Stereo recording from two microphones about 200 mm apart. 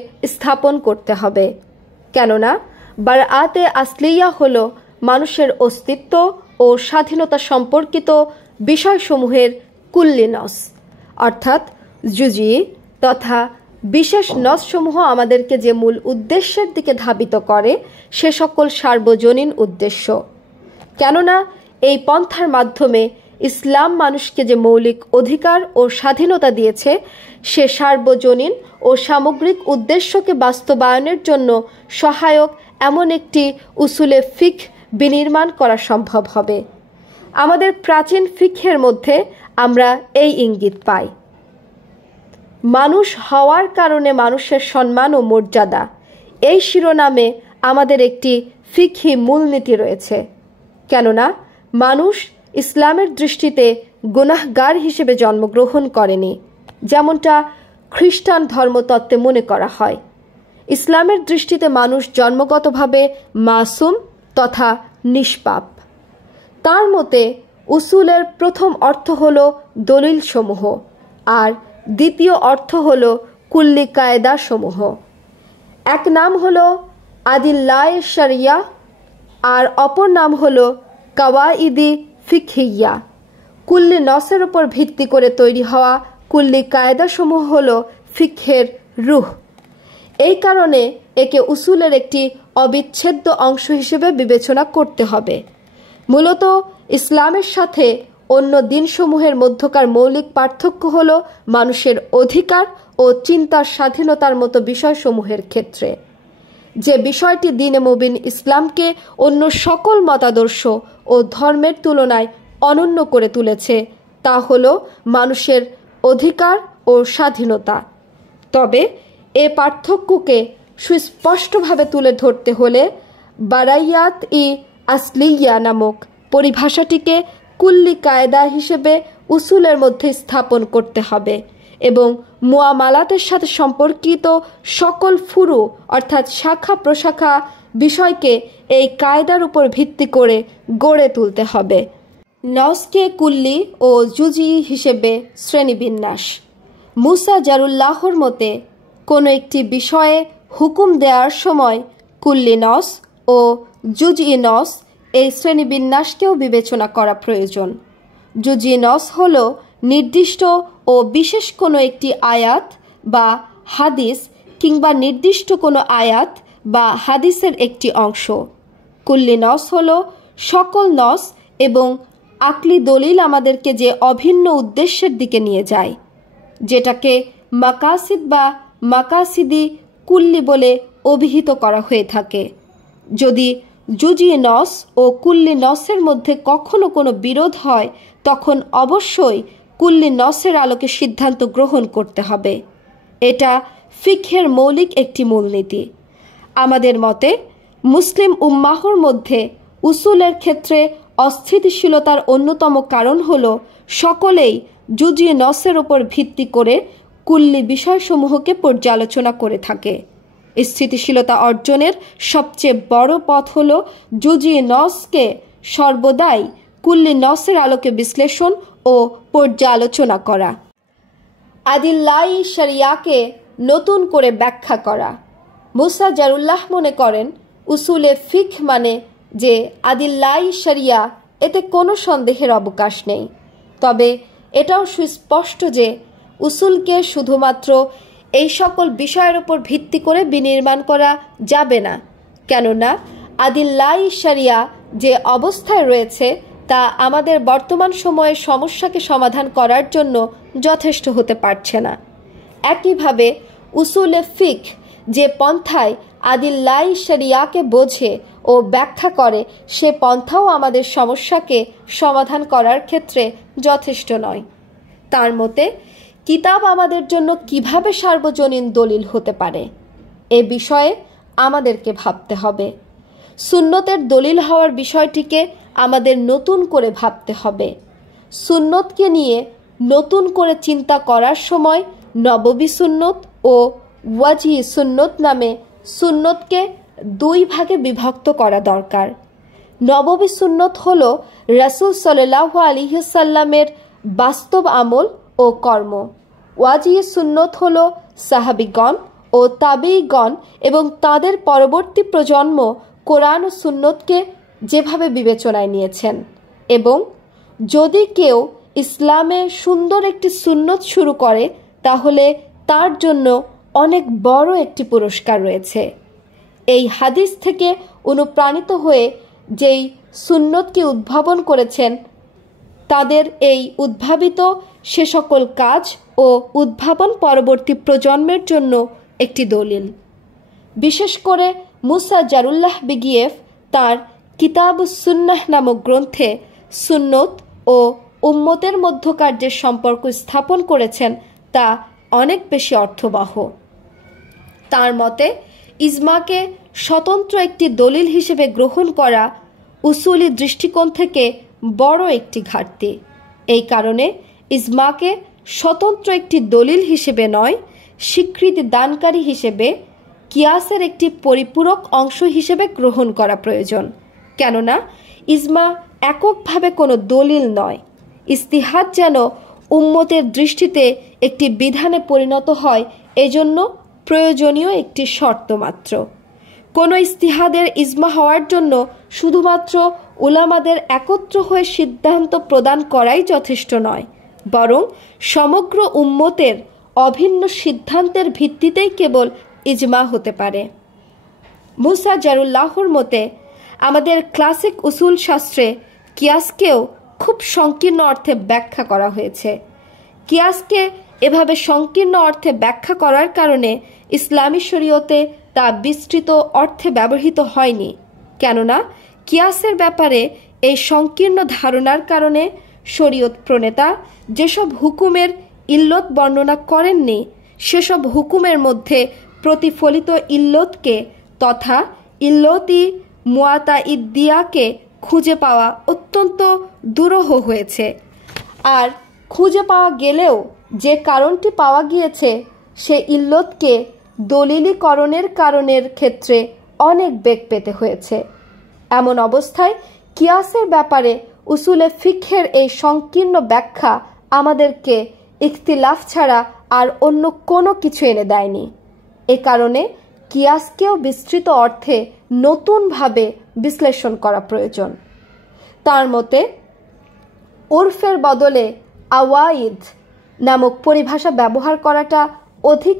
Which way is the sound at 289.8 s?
25° left (ahead or behind).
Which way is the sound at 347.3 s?
35° left (ahead or behind).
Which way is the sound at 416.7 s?
40° left (ahead or behind).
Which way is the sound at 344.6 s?
40° left (ahead or behind).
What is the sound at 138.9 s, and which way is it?
A woman's voice, 25° left (ahead or behind).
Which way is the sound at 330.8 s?
25° left (ahead or behind).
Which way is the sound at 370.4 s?
35° left (ahead or behind).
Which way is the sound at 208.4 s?
30° left (ahead or behind).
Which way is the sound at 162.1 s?
25° left (ahead or behind).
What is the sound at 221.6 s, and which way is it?
A woman's voice, 25° left (ahead or behind).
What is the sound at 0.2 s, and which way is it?
A woman's voice, 5° left (ahead or behind).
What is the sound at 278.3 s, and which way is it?
A woman's voice, 25° left (ahead or behind).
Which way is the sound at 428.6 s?
30° left (ahead or behind).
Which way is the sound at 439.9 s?
15° left (ahead or behind).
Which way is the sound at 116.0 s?
20° left (ahead or behind).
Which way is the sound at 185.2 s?
30° left (ahead or behind).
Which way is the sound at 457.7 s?
15° left (ahead or behind).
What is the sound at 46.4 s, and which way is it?
A woman's voice, 5° left (ahead or behind).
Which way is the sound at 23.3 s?
5° left (ahead or behind).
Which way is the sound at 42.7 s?
5° left (ahead or behind).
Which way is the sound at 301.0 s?
25° left (ahead or behind).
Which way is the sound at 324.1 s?
25° left (ahead or behind).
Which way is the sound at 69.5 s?
10° left (ahead or behind).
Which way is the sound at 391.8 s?
30° left (ahead or behind).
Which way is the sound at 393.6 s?
40° left (ahead or behind).